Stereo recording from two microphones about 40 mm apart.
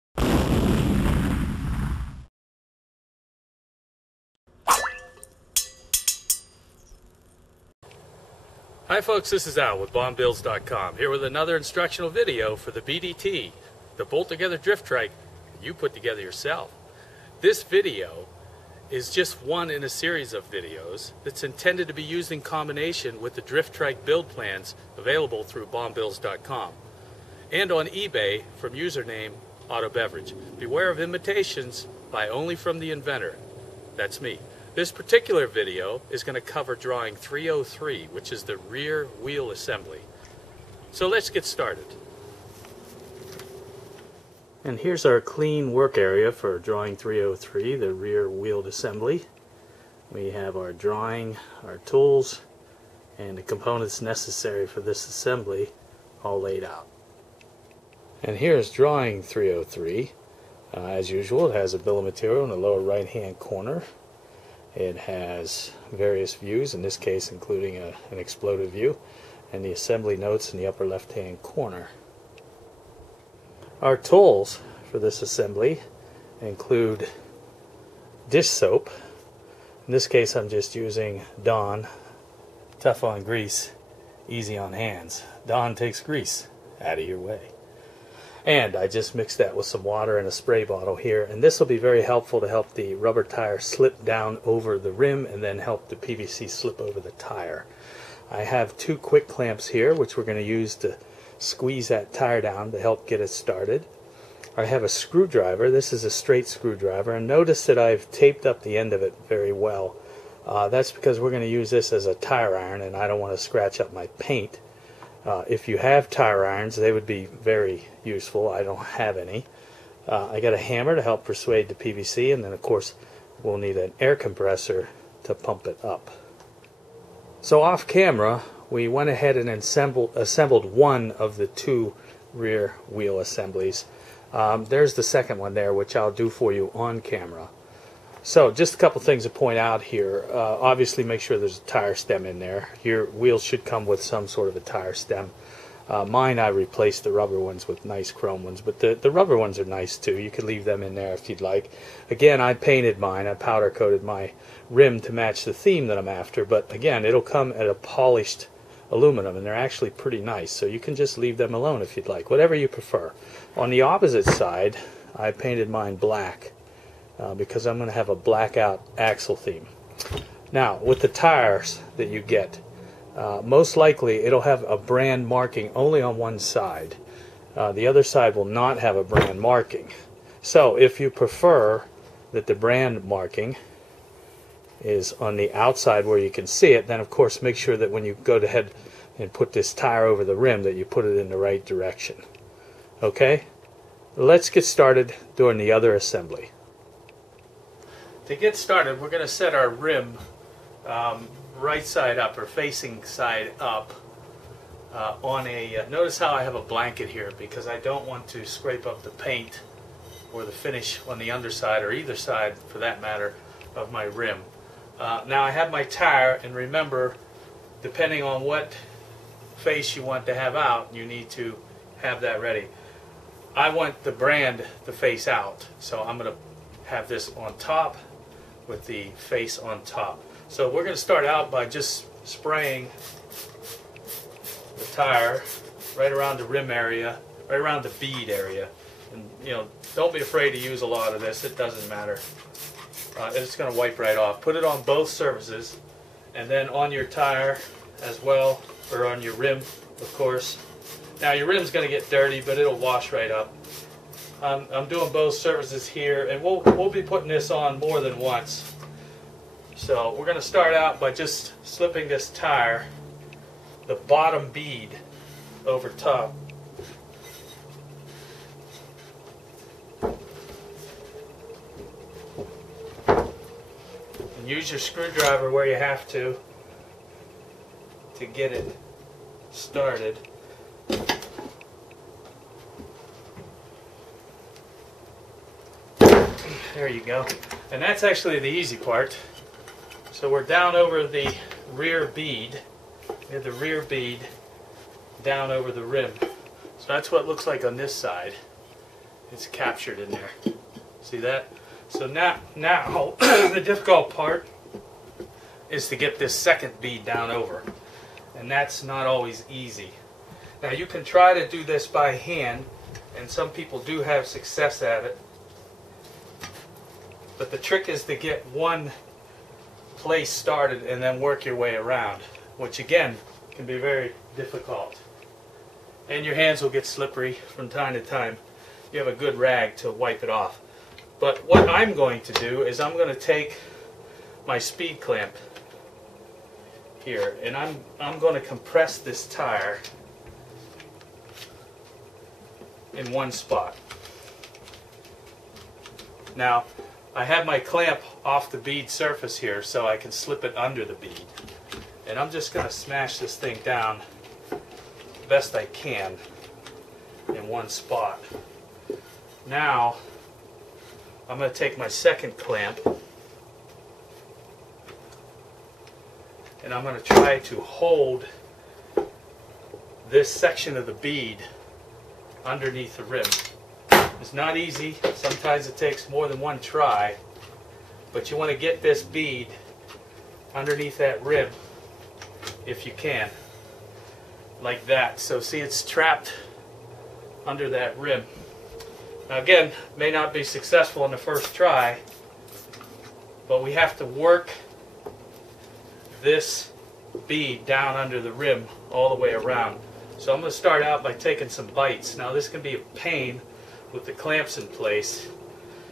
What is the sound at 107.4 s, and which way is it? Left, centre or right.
Speech, centre.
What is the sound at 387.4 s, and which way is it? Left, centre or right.
A man's voice, centre.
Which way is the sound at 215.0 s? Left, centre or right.
Centre.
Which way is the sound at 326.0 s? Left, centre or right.
Centre.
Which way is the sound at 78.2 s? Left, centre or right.
Centre.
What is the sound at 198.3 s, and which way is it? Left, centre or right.
Speech, centre.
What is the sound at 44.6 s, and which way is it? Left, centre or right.
Speech, centre.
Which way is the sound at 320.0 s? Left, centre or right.
Centre.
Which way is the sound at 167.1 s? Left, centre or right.
Centre.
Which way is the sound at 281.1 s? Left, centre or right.
Centre.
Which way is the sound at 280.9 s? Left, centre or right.
Centre.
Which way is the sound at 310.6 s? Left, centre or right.
Centre.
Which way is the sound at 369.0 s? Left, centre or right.
Centre.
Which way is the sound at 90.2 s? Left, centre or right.
Centre.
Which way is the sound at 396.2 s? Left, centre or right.
Centre.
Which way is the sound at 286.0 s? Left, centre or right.
Centre.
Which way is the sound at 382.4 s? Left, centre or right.
Centre.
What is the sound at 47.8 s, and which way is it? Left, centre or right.
Speech, centre.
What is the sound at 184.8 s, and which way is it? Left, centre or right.
Speech, centre.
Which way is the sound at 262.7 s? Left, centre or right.
Centre.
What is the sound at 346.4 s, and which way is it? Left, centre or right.
Speech, centre.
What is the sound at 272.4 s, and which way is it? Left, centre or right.
Boat, centre.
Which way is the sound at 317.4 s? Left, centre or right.
Centre.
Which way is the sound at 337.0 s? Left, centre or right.
Centre.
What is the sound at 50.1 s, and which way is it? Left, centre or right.
Speech, centre.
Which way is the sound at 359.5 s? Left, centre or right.
Centre.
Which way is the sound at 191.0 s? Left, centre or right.
Centre.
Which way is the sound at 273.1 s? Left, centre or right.
Centre.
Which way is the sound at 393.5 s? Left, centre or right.
Centre.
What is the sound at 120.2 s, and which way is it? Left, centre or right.
Speech, centre.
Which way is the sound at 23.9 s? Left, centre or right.
Centre.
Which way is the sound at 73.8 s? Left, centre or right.
Centre.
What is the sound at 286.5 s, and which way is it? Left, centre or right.
Speech, centre.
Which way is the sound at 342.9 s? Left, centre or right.
Centre.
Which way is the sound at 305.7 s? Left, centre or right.
Centre.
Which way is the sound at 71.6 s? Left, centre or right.
Centre.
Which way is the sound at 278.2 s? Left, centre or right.
Centre.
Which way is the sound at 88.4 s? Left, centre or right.
Centre.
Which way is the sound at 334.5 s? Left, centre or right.
Centre.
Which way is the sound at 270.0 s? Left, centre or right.
Centre.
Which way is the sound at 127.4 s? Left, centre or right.
Centre.